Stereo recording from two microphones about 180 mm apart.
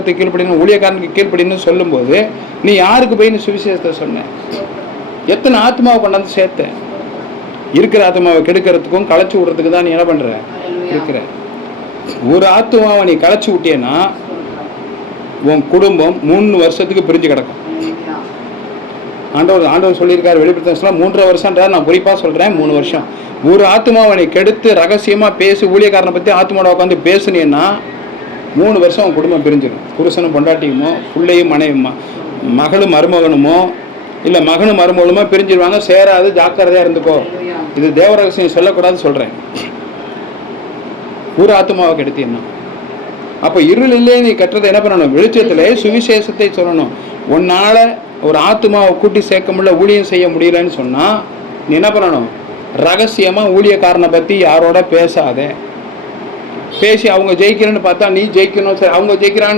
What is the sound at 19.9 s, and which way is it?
A man's voice, 50° left (ahead or behind).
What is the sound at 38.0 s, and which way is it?
A man's voice, 50° left (ahead or behind).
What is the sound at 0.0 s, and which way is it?
Speech, 45° left (ahead or behind).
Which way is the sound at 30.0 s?
55° left (ahead or behind).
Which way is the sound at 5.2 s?
45° left (ahead or behind).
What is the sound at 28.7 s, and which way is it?
A man's voice, 50° left (ahead or behind).